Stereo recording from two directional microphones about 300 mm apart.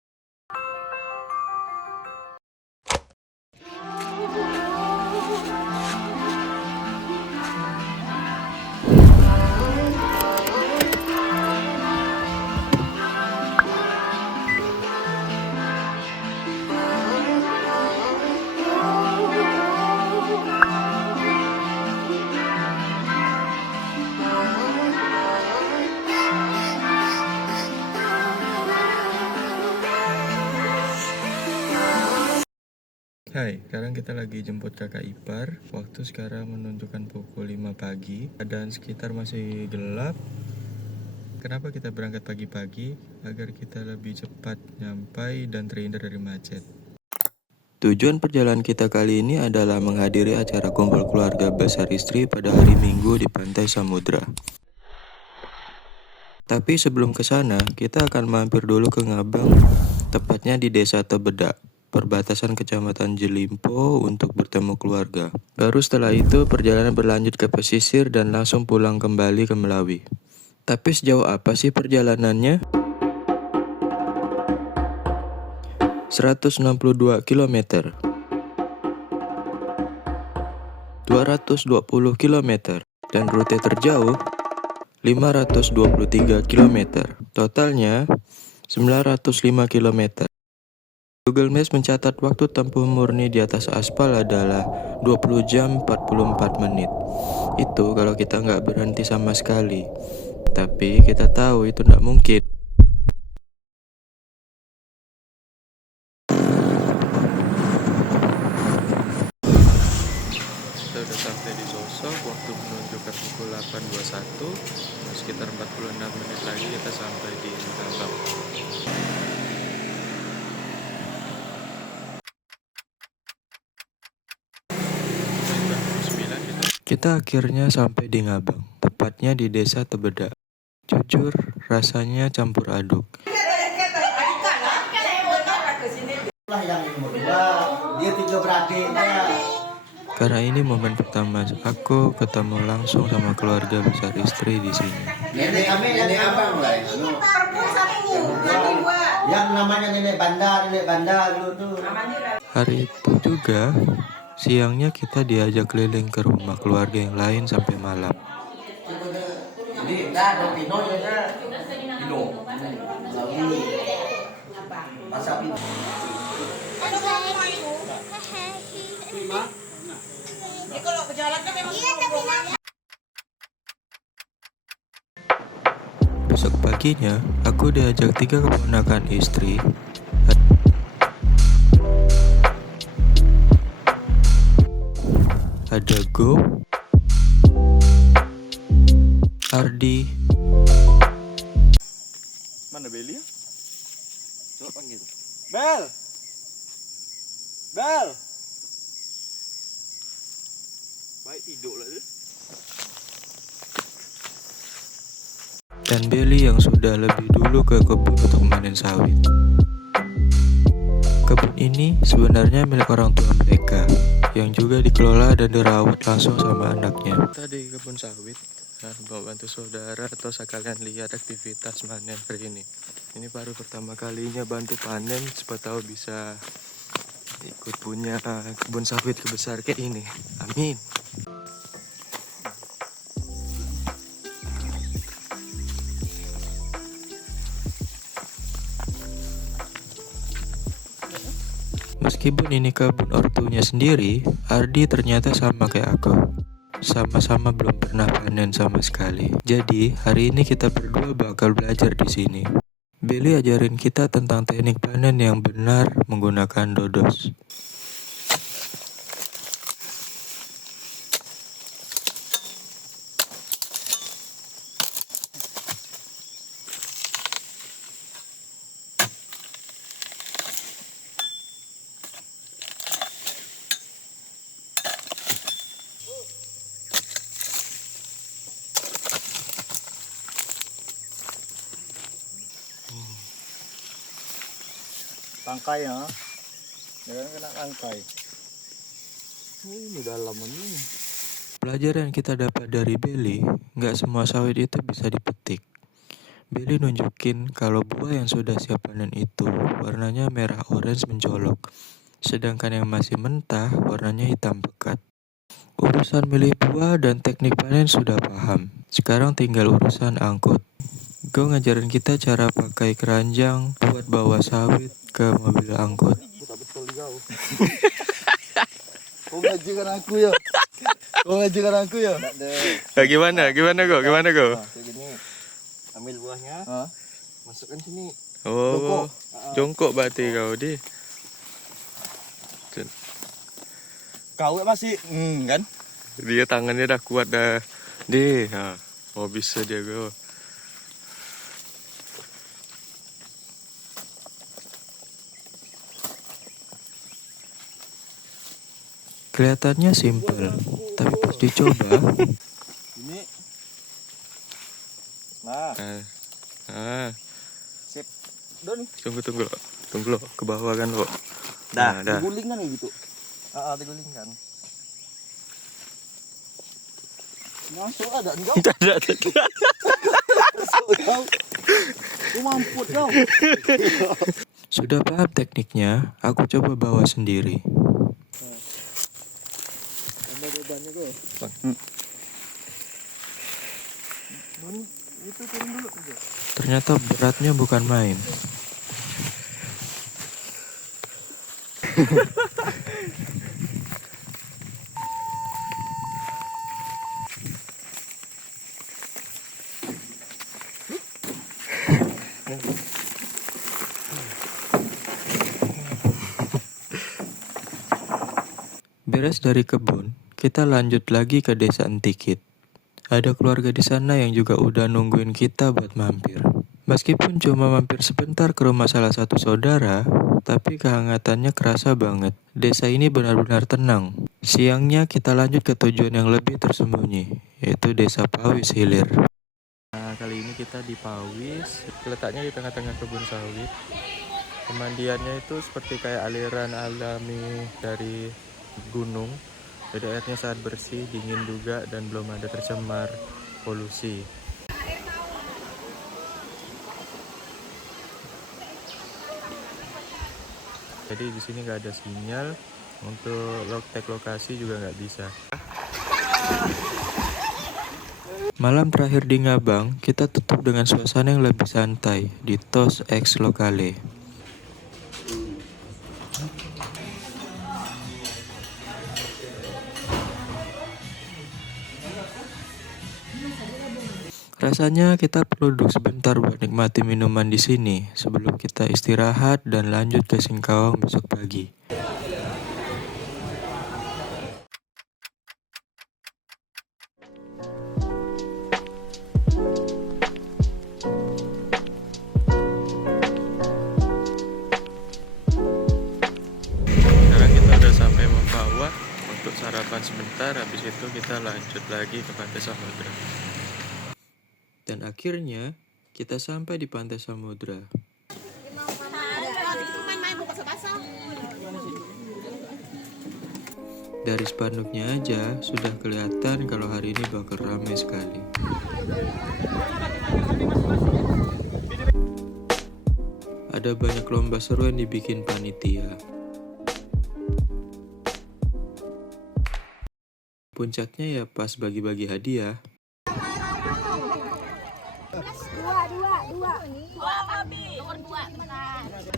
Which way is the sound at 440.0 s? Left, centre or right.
Centre.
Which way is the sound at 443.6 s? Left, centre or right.
Centre.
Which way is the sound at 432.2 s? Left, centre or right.
Centre.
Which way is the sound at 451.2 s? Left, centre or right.
Centre.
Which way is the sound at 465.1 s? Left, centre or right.
Centre.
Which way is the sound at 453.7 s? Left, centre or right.
Centre.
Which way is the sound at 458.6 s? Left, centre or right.
Left.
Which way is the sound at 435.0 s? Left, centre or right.
Centre.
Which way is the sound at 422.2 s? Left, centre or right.
Left.